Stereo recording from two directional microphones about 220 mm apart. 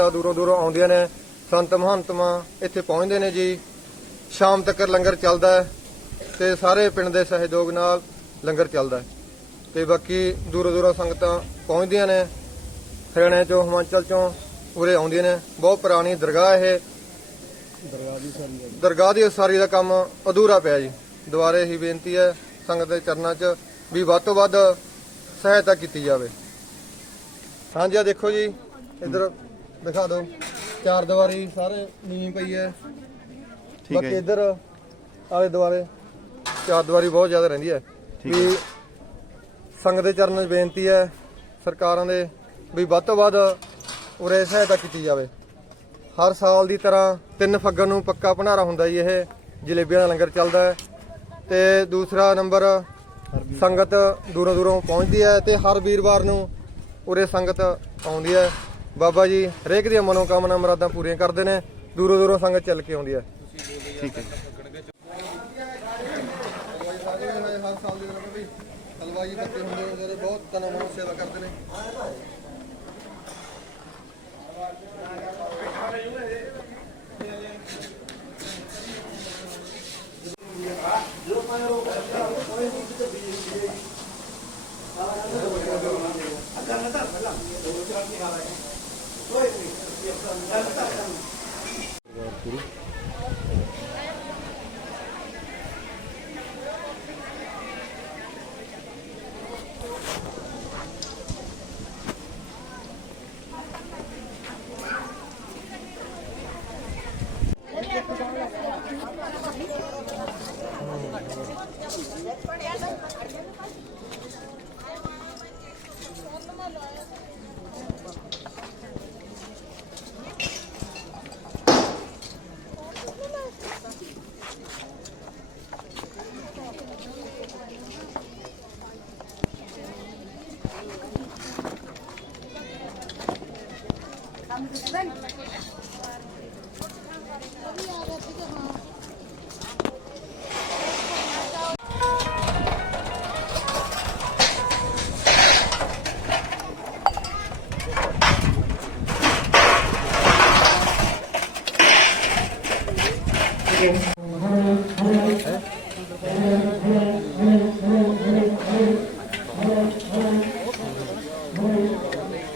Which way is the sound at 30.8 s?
25° left (ahead or behind).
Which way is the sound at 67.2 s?
60° right (ahead or behind).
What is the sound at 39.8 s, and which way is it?
Speech, 10° right (ahead or behind).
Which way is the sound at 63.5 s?
50° left (ahead or behind).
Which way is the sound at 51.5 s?
5° right (ahead or behind).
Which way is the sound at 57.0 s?
10° right (ahead or behind).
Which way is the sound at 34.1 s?
10° left (ahead or behind).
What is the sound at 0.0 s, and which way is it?
A man's voice, 10° left (ahead or behind).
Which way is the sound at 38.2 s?
5° left (ahead or behind).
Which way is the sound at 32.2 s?
45° left (ahead or behind).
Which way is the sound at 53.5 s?
10° right (ahead or behind).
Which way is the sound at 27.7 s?
Centre (ahead or behind).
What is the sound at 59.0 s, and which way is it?
A man's voice, 5° right (ahead or behind).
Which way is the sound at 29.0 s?
10° left (ahead or behind).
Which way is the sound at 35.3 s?
10° right (ahead or behind).